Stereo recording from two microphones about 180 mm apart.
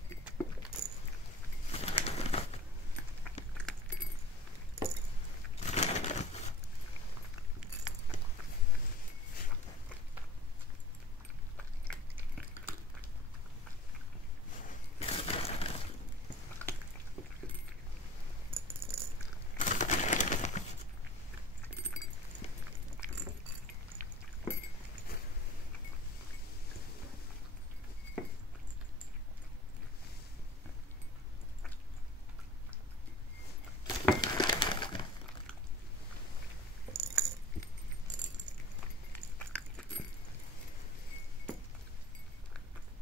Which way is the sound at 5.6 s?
40° left (ahead or behind).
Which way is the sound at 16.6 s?
10° left (ahead or behind).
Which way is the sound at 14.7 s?
35° left (ahead or behind).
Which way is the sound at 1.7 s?
35° left (ahead or behind).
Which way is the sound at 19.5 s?
45° left (ahead or behind).